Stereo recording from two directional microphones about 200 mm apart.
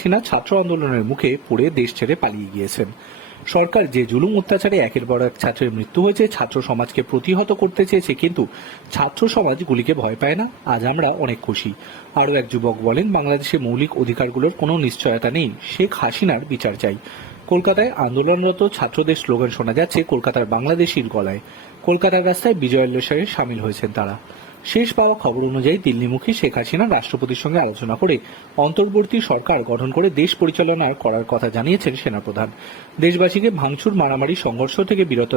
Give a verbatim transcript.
সেনা ছাত্র আন্দোলনের মুখে পড়ে দেশ ছেড়ে পালিয়ে গিয়েছেন। সরকার যে জুলুম অত্যাচারে একের পর এক ছাত্রের মৃত্যু হয়েছে, ছাত্র সমাজকে প্রতিহত করতে চেয়েছে, কিন্তু ছাত্র সমাজ গুলিকে ভয় পায় না। আজ আমরা অনেক খুশি। আরও এক যুবক বলেন, বাংলাদেশে মৌলিক অধিকারগুলোর কোনো নিশ্চয়তা নেই, শেখ হাসিনার বিচার চাই। কলকাতায় আন্দোলনরত ছাত্রদের স্লোগান শোনা যাচ্ছে কলকাতার বাংলাদেশির গলায়। কলকাতার রাস্তায় বিজয়োল্লাসে সামিল হয়েছেন তারা। শেষ পাওয়া খবর অনুযায়ী দিল্লিমুখী শেখ হাসিনা রাষ্ট্রপতির সঙ্গে আলোচনা করে অন্তর্বর্তী সরকার গঠন করে দেশ পরিচালনা করার কথা জানিয়েছেন সেনাপ্রধান। দেশবাসীকে ভাঙচুর, মারামারি, সংঘর্ষ থেকে বিরত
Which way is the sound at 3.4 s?
45° right (ahead or behind).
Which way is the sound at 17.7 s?
50° right (ahead or behind).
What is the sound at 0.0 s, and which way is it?
Speech, 50° right (ahead or behind).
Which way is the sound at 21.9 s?
50° right (ahead or behind).